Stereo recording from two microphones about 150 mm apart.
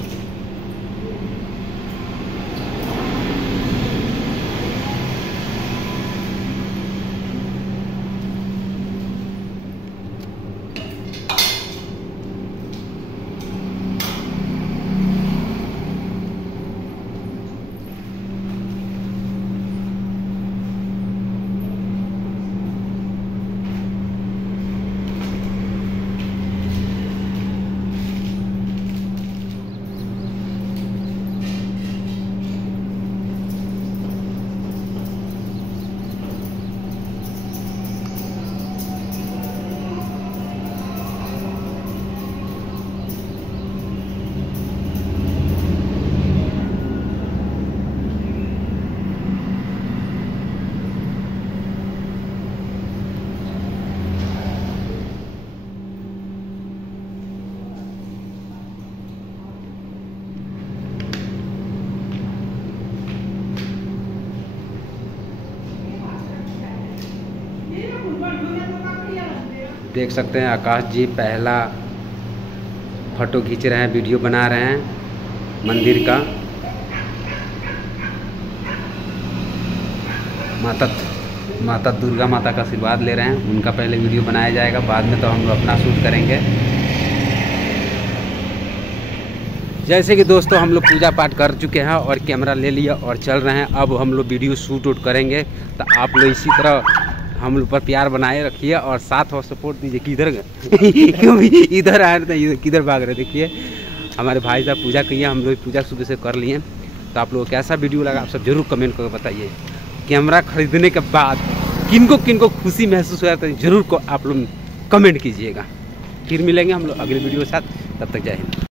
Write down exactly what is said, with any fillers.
देख सकते हैं आकाश जी पहला फ़ोटो खींच रहे हैं, वीडियो बना रहे हैं मंदिर का। माता माता दुर्गा माता का आशीर्वाद ले रहे हैं, उनका पहले वीडियो बनाया जाएगा, बाद में तो हम लोग अपना शूट करेंगे। जैसे कि दोस्तों हम लोग पूजा पाठ कर चुके हैं और कैमरा ले लिया और चल रहे हैं। अब हम लोग वीडियो शूट उट करेंगे, तो आप लोग इसी तरह हम लोग पर प्यार बनाए रखिए और साथ और सपोर्ट दीजिए। किधर इधर आए थे, किधर भाग रहे। देखिए हमारे भाई साहब पूजा किए, हम लोग पूजा सुबह से कर लिए। तो आप लोगों को कैसा वीडियो लगा आप सब जरूर कमेंट करके बताइए। कैमरा खरीदने के बाद किनको किनको खुशी महसूस हुआ तो जरूर को आप लोग कमेंट कीजिएगा। फिर मिलेंगे हम लोग अगले वीडियो के साथ, तब तक जय हिंद।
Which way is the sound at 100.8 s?
10° left (ahead or behind).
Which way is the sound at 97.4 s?
5° right (ahead or behind).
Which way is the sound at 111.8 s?
5° right (ahead or behind).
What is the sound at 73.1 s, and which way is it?
Speech, centre (ahead or behind).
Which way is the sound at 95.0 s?
10° left (ahead or behind).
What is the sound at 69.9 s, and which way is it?
Speech, 5° left (ahead or behind).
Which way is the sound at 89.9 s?
15° left (ahead or behind).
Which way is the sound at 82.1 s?
15° left (ahead or behind).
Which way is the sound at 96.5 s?
30° left (ahead or behind).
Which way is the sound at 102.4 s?
15° right (ahead or behind).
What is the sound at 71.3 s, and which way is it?
Speech, centre (ahead or behind).